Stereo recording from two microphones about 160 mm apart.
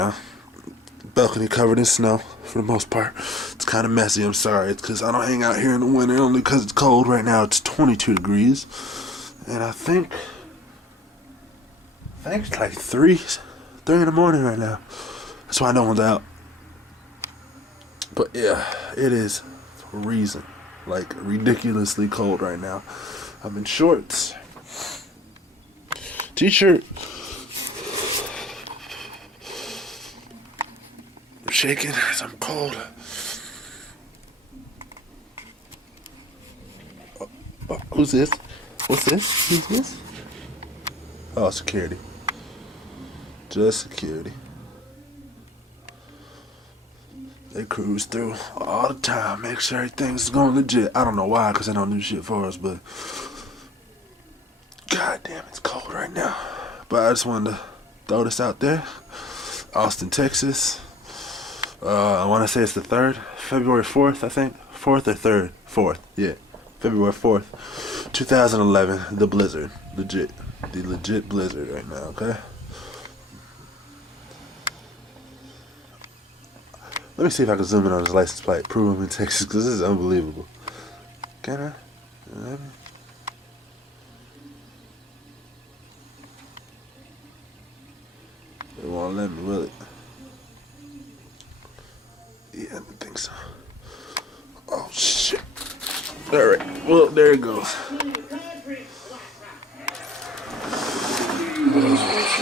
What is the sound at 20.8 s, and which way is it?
Speech, centre (ahead or behind).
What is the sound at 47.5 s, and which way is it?
Speech, 20° right (ahead or behind).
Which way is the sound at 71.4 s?
20° right (ahead or behind).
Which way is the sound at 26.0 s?
10° left (ahead or behind).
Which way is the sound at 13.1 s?
Centre (ahead or behind).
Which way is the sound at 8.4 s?
Centre (ahead or behind).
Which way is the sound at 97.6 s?
Centre (ahead or behind).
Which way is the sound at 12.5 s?
20° right (ahead or behind).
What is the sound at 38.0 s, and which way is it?
Speech, centre (ahead or behind).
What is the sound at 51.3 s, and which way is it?
Speech, centre (ahead or behind).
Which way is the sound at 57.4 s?
Centre (ahead or behind).